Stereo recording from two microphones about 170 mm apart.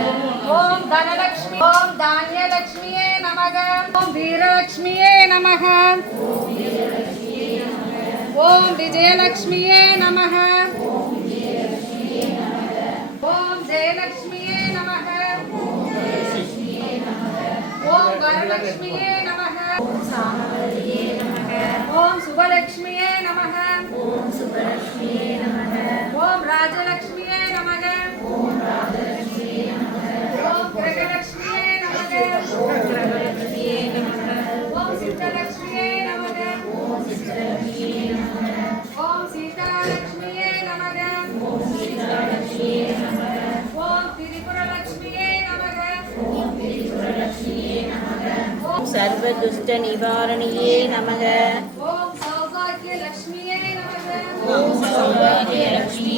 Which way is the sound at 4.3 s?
90° right.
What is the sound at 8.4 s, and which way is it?
Female singing, 60° right (ahead or behind).